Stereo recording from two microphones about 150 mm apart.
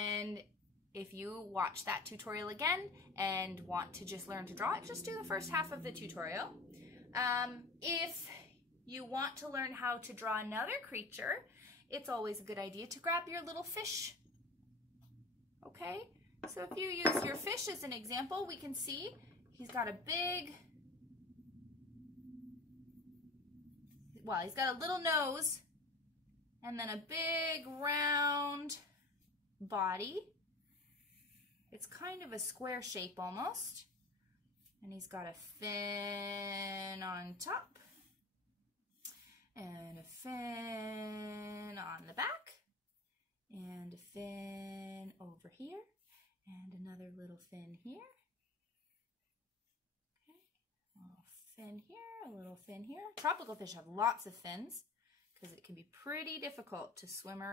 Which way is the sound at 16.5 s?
20° right (ahead or behind).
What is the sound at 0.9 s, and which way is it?
A woman's voice, 15° right (ahead or behind).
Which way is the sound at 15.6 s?
20° right (ahead or behind).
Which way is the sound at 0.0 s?
25° right (ahead or behind).